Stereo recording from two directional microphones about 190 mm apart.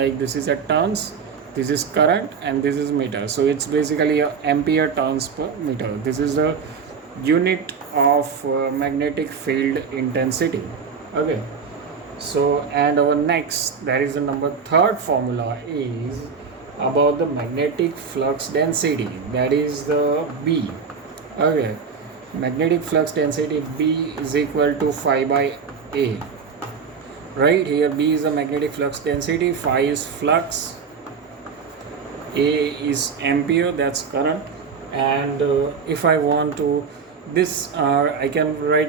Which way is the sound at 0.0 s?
65° right (ahead or behind).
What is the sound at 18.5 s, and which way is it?
Speech, 65° right (ahead or behind).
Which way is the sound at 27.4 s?
60° right (ahead or behind).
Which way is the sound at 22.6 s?
65° right (ahead or behind).